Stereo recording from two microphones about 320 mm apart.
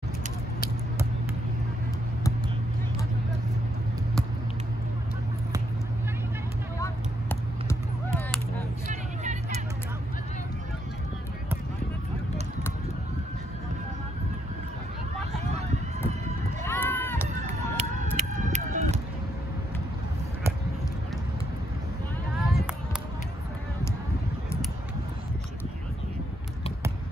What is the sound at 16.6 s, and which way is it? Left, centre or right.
Run, centre.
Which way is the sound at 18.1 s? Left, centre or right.
Right.